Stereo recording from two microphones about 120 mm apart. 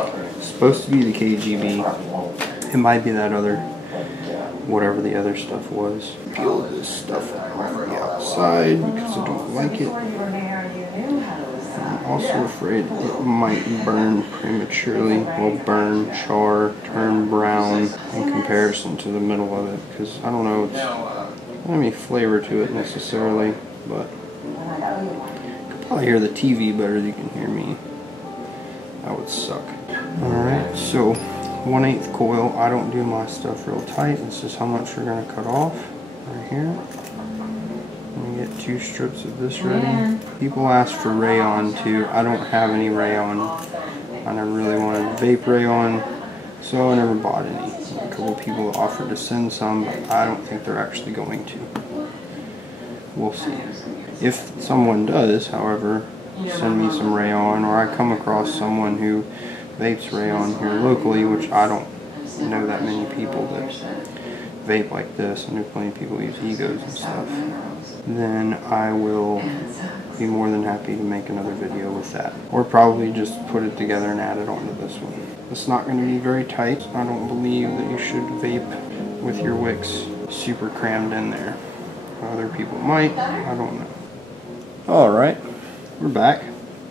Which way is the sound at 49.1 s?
15° right (ahead or behind).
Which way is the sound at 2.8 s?
20° right (ahead or behind).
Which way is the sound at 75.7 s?
20° right (ahead or behind).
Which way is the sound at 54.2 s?
15° right (ahead or behind).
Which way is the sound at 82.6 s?
15° right (ahead or behind).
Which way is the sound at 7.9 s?
20° right (ahead or behind).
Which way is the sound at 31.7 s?
15° right (ahead or behind).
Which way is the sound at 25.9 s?
15° right (ahead or behind).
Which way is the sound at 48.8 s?
25° right (ahead or behind).